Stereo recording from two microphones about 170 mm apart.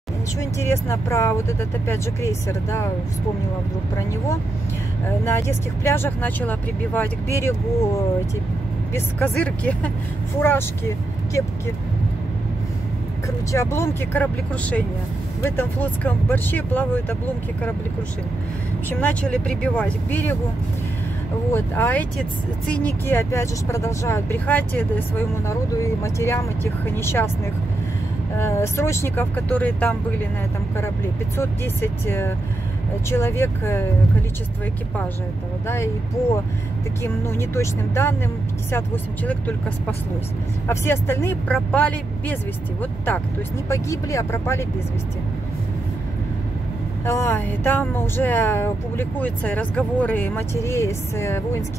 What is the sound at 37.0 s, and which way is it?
Speech, 15° left (ahead or behind).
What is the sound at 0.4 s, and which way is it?
Speech, 15° left (ahead or behind).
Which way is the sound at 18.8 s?
10° left (ahead or behind).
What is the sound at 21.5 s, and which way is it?
Speech, 10° left (ahead or behind).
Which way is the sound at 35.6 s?
15° left (ahead or behind).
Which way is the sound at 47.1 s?
15° left (ahead or behind).